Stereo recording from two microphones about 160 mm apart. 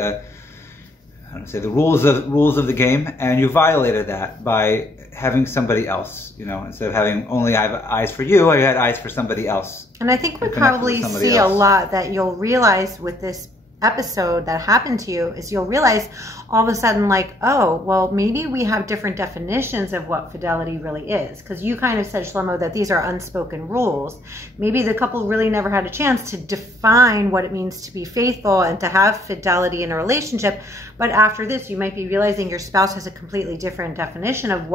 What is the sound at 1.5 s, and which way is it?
Speech, 15° left (ahead or behind).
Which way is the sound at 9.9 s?
20° right (ahead or behind).